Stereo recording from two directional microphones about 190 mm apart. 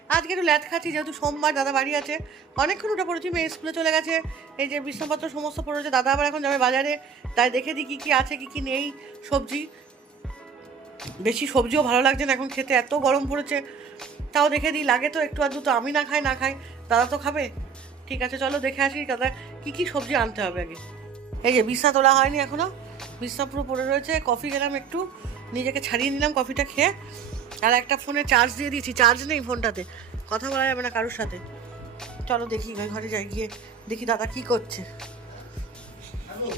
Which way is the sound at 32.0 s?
10° left (ahead or behind).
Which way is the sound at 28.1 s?
60° right (ahead or behind).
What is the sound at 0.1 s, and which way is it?
A woman's voice, 5° left (ahead or behind).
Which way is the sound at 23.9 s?
5° right (ahead or behind).